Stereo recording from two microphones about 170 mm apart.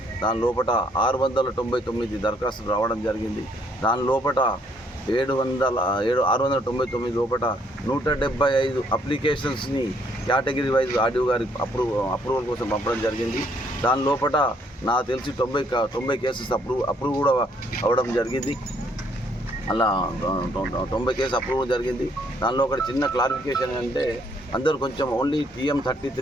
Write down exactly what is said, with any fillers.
దాని లోపల ఆరు వందల తొంభై తొమ్మిది దరఖాస్తులు రావడం జరిగింది. దాని లోపల ఏడు వందల ఏడు ఆరు వందల తొంభై తొమ్మిది లోపల నూట డెబ్బై ఐదు అప్లికేషన్స్ని కేటగిరీ వైజ్ ఆర్డీఓ గారికి అప్రూవ్ అప్రూవల్ కోసం పంపడం జరిగింది. దాని లోపల నాకు తెలిసి తొంభై తొంభై కేసెస్ అప్రూవ్ అప్రూవ్ కూడా అవ్వడం జరిగింది. అలా తొంభై కేసు అప్రూవ్ జరిగింది. దానిలో ఒకటి చిన్న క్లారిఫికేషన్ అంటే అందరూ కొంచెం ఓన్లీ టీఎం థర్టీ త్రీ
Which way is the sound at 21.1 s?
30° left (ahead or behind).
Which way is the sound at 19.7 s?
30° left (ahead or behind).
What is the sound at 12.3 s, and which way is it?
Speech, 10° left (ahead or behind).